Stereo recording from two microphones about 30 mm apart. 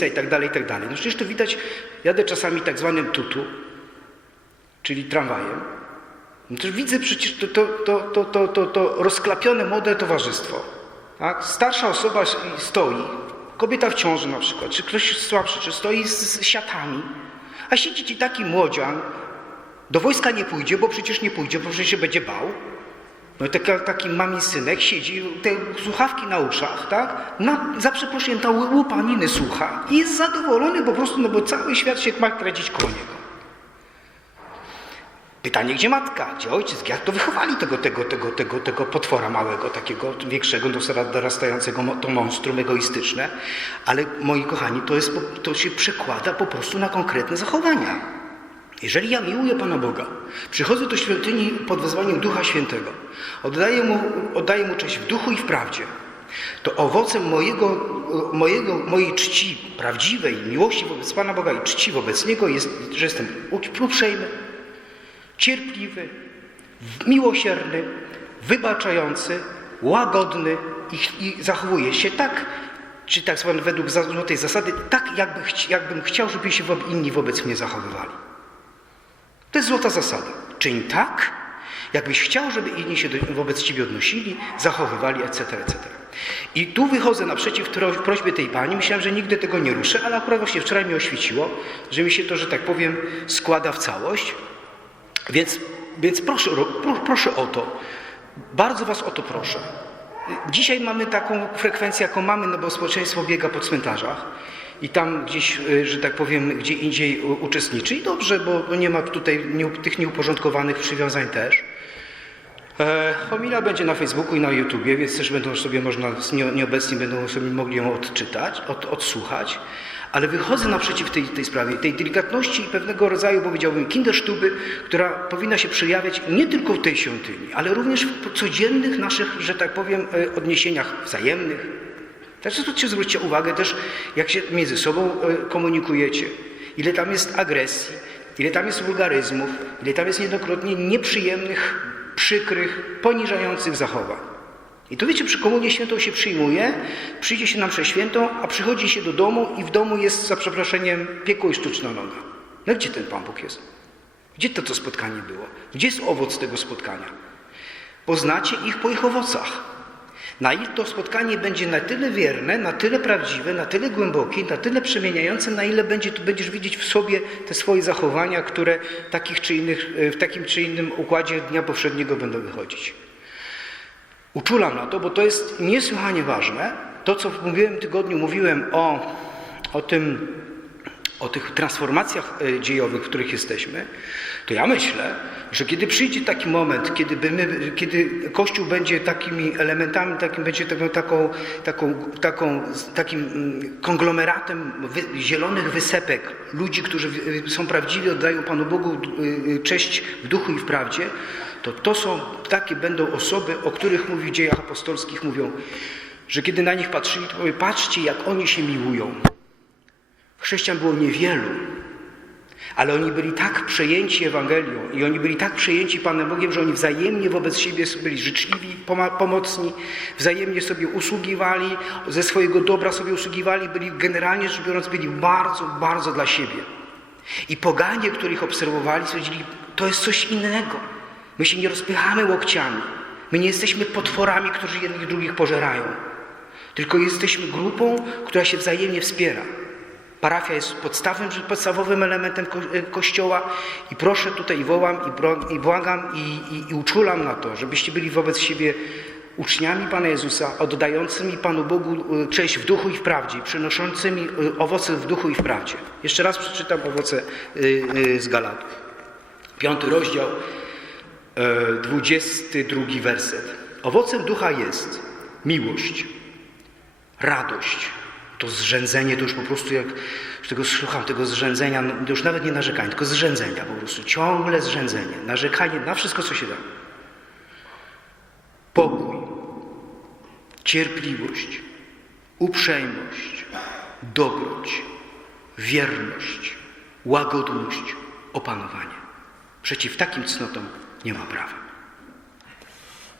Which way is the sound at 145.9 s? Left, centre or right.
Right.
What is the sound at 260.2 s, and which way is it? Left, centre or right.
Speech, centre.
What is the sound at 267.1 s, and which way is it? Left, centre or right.
A man's voice, centre.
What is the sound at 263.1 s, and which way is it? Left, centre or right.
A man's voice, right.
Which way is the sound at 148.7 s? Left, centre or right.
Right.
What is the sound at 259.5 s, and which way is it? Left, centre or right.
A man's voice, centre.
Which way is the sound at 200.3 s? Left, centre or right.
Centre.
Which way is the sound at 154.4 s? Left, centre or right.
Centre.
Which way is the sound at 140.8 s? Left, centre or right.
Right.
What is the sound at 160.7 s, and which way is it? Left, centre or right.
A man's voice, centre.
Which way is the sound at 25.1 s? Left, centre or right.
Right.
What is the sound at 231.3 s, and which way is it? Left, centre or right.
A man's voice, right.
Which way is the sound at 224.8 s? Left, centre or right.
Centre.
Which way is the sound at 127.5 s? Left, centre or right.
Centre.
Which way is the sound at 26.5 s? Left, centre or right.
Right.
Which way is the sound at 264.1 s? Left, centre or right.
Centre.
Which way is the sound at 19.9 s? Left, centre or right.
Centre.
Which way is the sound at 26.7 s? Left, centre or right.
Centre.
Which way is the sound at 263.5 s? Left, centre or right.
Right.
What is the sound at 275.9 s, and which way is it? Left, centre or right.
A man's voice, right.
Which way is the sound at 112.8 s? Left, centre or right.
Centre.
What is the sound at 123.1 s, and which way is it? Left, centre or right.
Speech, centre.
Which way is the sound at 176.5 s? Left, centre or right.
Centre.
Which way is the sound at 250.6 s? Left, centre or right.
Centre.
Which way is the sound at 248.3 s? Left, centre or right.
Right.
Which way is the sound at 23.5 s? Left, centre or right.
Centre.